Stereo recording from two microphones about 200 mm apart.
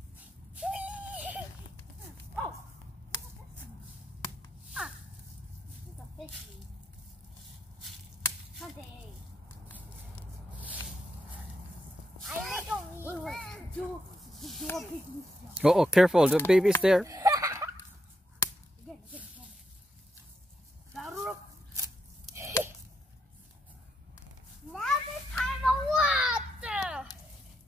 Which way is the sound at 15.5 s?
5° right (ahead or behind).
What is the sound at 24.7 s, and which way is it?
Children playing, centre (ahead or behind).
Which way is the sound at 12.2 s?
Centre (ahead or behind).